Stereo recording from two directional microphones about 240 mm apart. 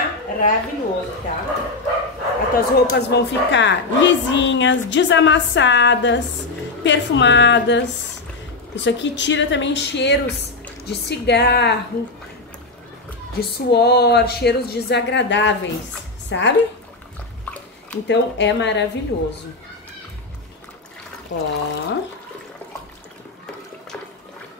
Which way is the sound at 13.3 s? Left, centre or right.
Left.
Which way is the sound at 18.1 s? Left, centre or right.
Left.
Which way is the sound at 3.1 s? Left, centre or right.
Left.